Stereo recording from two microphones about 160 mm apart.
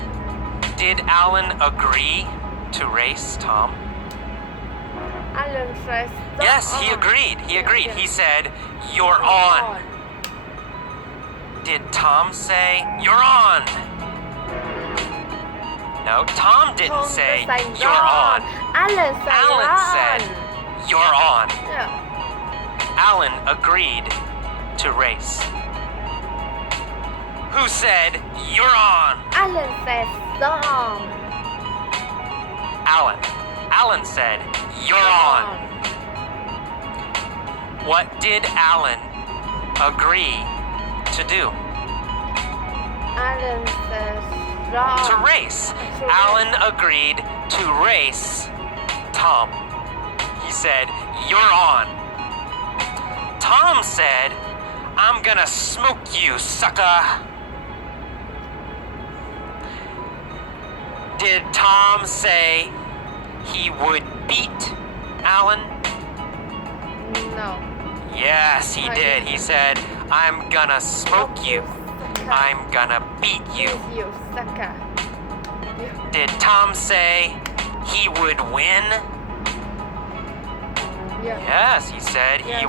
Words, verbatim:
Did Alan agree to race Tom? Alan says yes, he agreed. He agreed. He said, "You're on." Did Tom say, "You're on"? No, Tom didn't Tom say, "You're on." Alan said, Alan said, "You're on." Yeah. Alan agreed to race. Who said, "You're on"? Alan said, "Tom." Alan. Alan said, "You're on." What did Alan agree to do? Alan says, "Tom." To race. To Alan race. agreed to race Tom. He said, "You're on." Tom said, "I'm gonna smoke you, sucker." Did Tom say he would beat Alan? No. Yes, he no, did. He said, "I'm gonna smoke you. I'm gonna beat you." You sucker. Did Tom say he would win? Yeah. Yes, he said yeah. he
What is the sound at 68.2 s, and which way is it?
Speech, 35° right (ahead or behind).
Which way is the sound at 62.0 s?
35° right (ahead or behind).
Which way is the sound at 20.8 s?
35° right (ahead or behind).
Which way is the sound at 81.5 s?
35° right (ahead or behind).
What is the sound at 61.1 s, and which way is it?
A man's voice, 35° right (ahead or behind).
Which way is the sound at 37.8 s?
35° right (ahead or behind).